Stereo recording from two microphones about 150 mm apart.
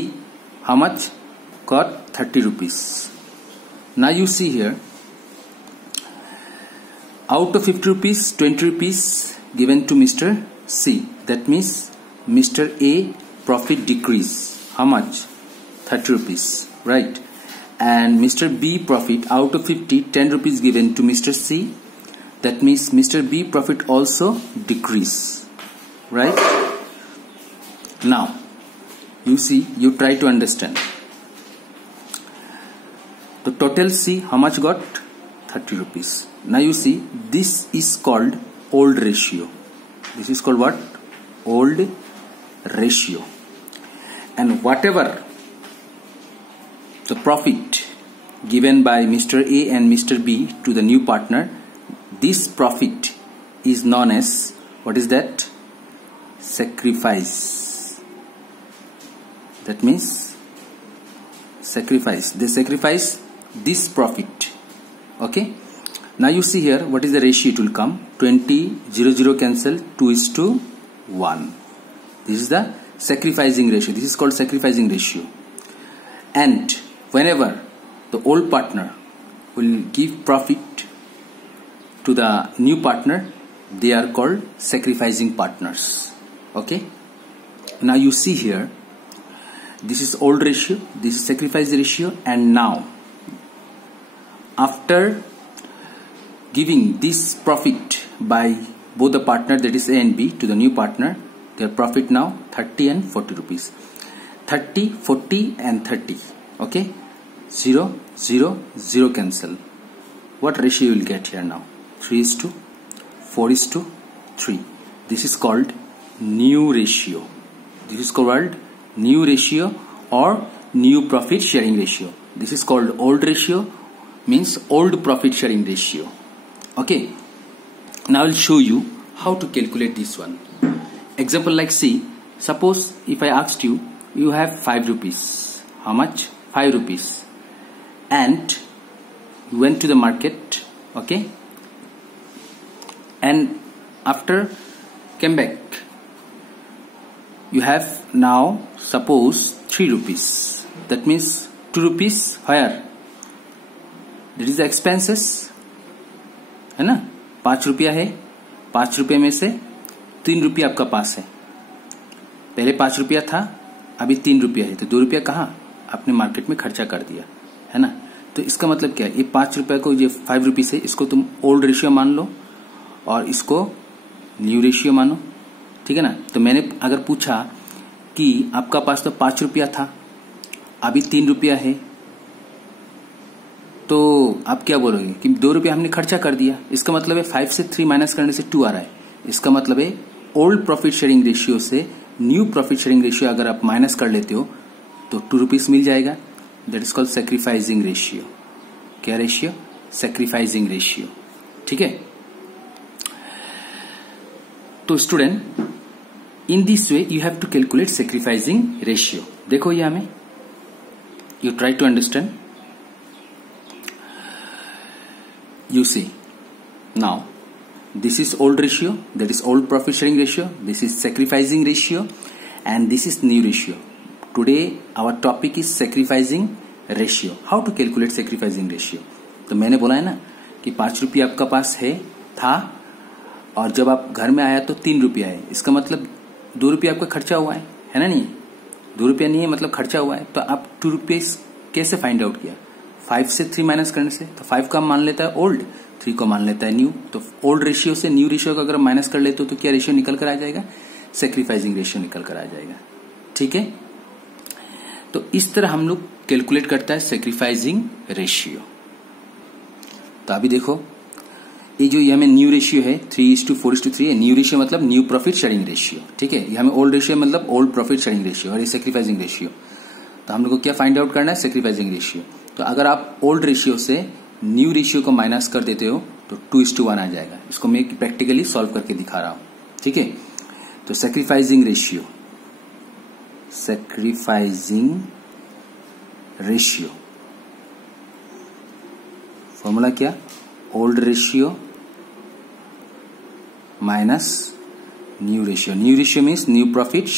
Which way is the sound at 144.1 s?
10° right (ahead or behind).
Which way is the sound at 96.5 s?
15° right (ahead or behind).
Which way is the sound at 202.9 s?
15° right (ahead or behind).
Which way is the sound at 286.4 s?
20° right (ahead or behind).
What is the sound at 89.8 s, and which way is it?
Speech, 15° right (ahead or behind).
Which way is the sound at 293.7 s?
20° right (ahead or behind).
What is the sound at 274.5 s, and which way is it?
Speech, 20° right (ahead or behind).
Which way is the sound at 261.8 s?
20° right (ahead or behind).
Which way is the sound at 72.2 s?
20° right (ahead or behind).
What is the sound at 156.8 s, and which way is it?
Speech, 15° right (ahead or behind).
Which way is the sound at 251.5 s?
15° right (ahead or behind).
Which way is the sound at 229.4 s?
20° right (ahead or behind).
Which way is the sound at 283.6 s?
20° right (ahead or behind).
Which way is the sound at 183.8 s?
15° right (ahead or behind).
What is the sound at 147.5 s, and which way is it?
Speech, 10° right (ahead or behind).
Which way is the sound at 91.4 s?
15° right (ahead or behind).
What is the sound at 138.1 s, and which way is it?
Speech, 15° right (ahead or behind).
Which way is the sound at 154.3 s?
15° right (ahead or behind).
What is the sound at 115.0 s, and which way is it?
Speech, 15° right (ahead or behind).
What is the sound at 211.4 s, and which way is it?
Speech, 10° right (ahead or behind).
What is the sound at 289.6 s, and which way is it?
Speech, 20° right (ahead or behind).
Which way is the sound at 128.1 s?
10° right (ahead or behind).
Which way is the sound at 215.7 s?
15° right (ahead or behind).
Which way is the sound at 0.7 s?
15° right (ahead or behind).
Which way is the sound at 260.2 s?
20° right (ahead or behind).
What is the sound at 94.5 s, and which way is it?
Speech, 15° right (ahead or behind).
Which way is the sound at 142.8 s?
10° right (ahead or behind).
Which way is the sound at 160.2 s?
15° right (ahead or behind).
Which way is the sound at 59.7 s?
15° right (ahead or behind).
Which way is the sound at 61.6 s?
15° right (ahead or behind).